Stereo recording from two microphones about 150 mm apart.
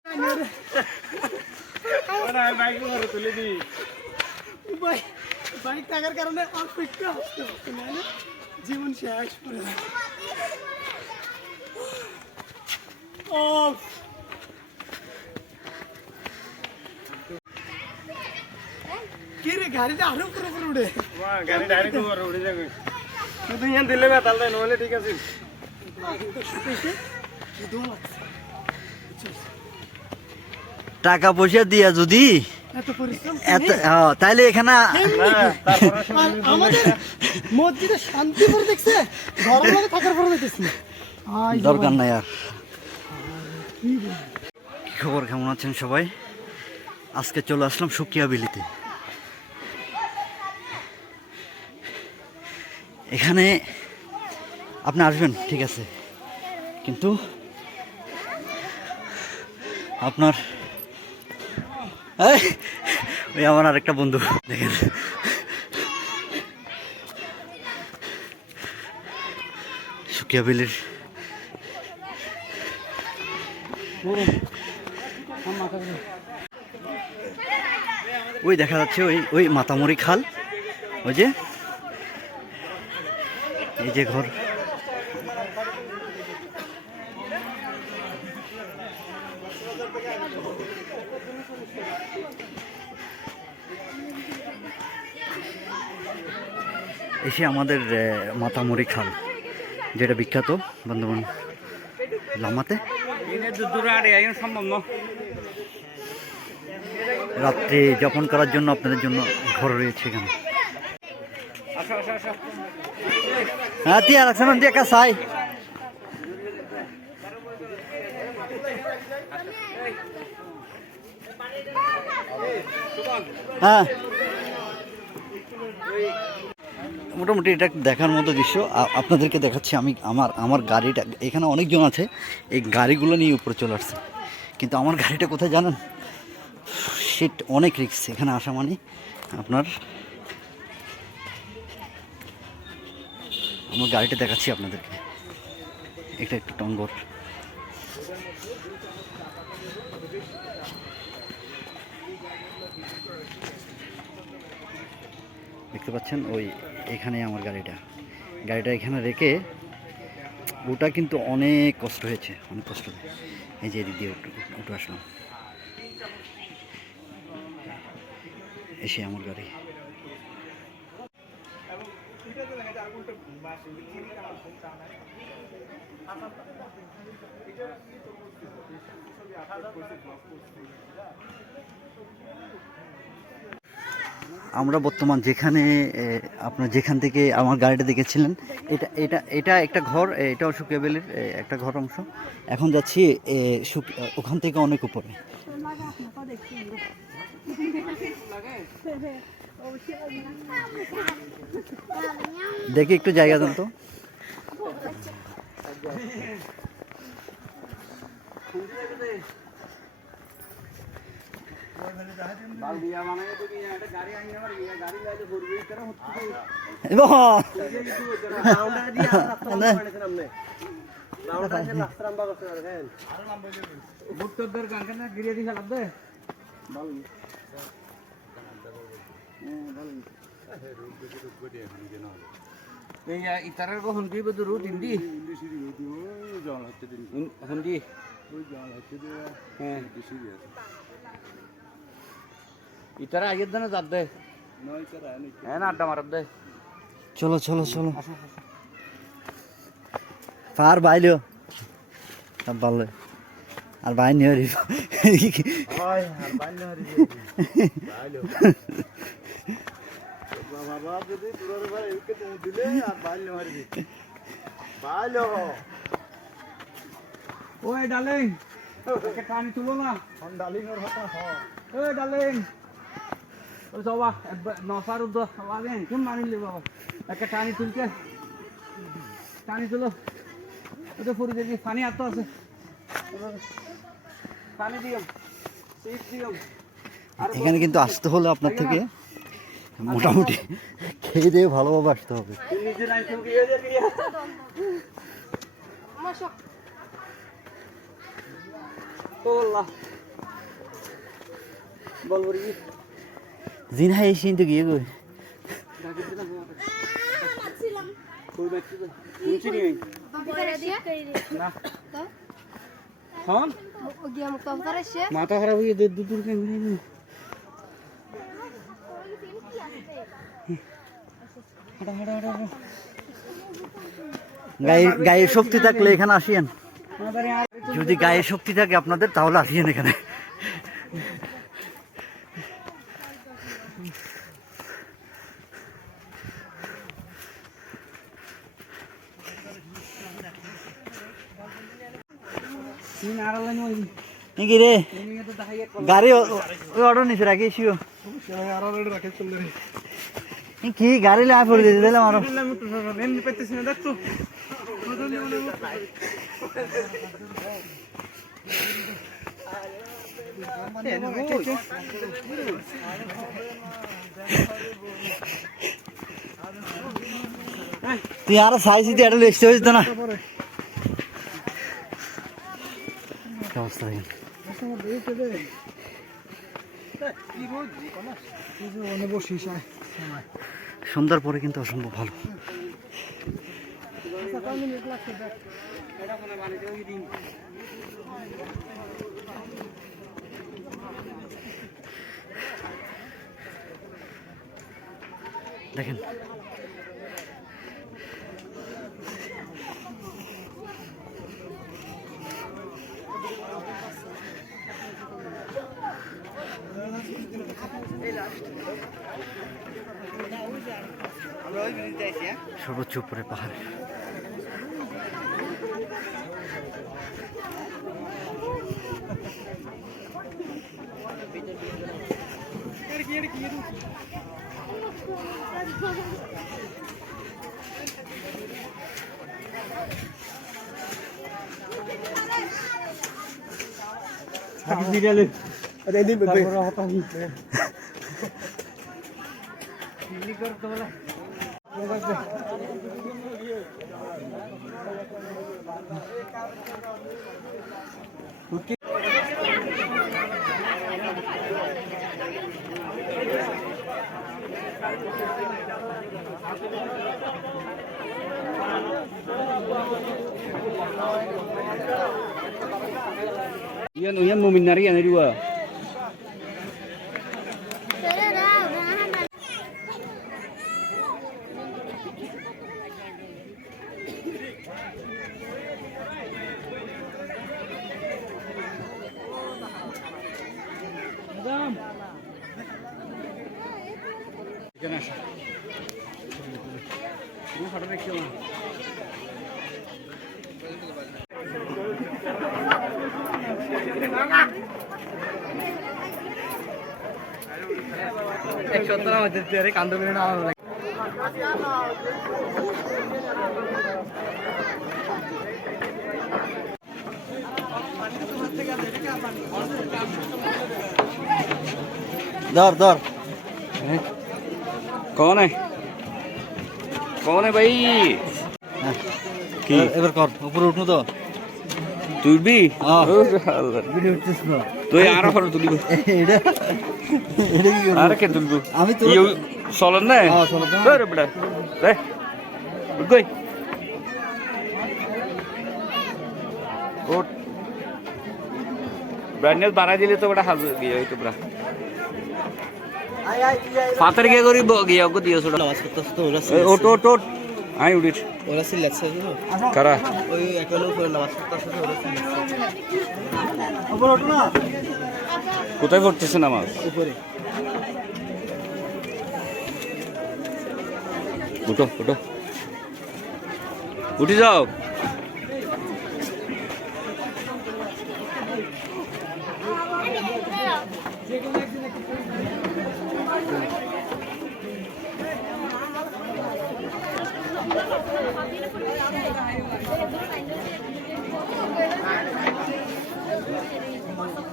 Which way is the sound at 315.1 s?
60° right (ahead or behind).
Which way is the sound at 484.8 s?
25° left (ahead or behind).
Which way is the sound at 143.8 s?
15° right (ahead or behind).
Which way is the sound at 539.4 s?
15° right (ahead or behind).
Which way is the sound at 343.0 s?
5° right (ahead or behind).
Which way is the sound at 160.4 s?
10° right (ahead or behind).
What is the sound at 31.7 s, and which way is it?
Speech, 15° right (ahead or behind).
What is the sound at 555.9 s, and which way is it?
Speech, 40° right (ahead or behind).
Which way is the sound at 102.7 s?
20° right (ahead or behind).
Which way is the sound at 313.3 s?
35° right (ahead or behind).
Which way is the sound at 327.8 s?
10° right (ahead or behind).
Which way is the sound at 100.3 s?
35° right (ahead or behind).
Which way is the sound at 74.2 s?
30° right (ahead or behind).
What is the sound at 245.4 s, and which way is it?
A man's voice, 10° left (ahead or behind).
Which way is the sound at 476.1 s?
90° right.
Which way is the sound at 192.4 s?
50° right (ahead or behind).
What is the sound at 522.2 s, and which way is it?
A man's voice, 10° left (ahead or behind).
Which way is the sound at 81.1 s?
10° right (ahead or behind).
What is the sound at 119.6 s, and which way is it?
Speech, 20° left (ahead or behind).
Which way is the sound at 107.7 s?
15° right (ahead or behind).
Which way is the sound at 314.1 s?
5° right (ahead or behind).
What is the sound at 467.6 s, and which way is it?
Children playing, 20° left (ahead or behind).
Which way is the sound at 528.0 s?
15° right (ahead or behind).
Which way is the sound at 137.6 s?
40° right (ahead or behind).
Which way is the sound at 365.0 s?
70° right (ahead or behind).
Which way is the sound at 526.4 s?
45° right (ahead or behind).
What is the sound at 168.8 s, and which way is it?
A man's voice, centre (ahead or behind).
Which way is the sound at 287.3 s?
35° right (ahead or behind).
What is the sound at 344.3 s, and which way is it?
A man's voice, 35° right (ahead or behind).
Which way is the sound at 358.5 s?
90° right.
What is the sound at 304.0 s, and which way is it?
Speech, 60° right (ahead or behind).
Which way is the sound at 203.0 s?
85° right.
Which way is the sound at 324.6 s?
65° right (ahead or behind).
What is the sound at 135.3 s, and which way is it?
Speech, 30° right (ahead or behind).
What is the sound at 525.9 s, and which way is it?
Speech, 90° right.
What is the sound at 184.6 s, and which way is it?
Speech, 25° right (ahead or behind).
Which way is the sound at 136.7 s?
40° right (ahead or behind).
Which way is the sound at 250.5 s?
90° right.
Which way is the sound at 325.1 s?
40° right (ahead or behind).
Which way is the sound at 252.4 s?
50° right (ahead or behind).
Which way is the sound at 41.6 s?
35° right (ahead or behind).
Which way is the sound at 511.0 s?
85° right.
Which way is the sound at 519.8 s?
40° right (ahead or behind).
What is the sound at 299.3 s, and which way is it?
Speech, 40° right (ahead or behind).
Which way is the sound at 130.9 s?
50° right (ahead or behind).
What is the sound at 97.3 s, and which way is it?
Speech, 10° right (ahead or behind).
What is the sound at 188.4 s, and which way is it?
Speech, 15° right (ahead or behind).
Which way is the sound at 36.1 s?
50° left (ahead or behind).